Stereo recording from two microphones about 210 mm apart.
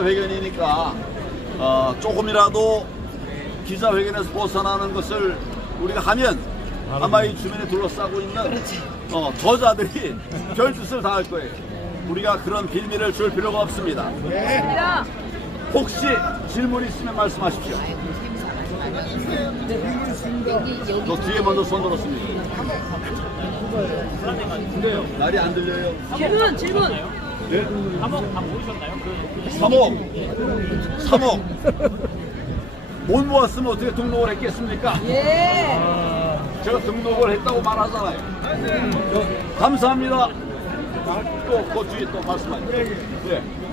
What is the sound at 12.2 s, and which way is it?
Speech, 10° left (ahead or behind).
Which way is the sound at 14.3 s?
40° left (ahead or behind).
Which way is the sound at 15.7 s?
10° left (ahead or behind).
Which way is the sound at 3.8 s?
5° left (ahead or behind).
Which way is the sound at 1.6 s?
5° left (ahead or behind).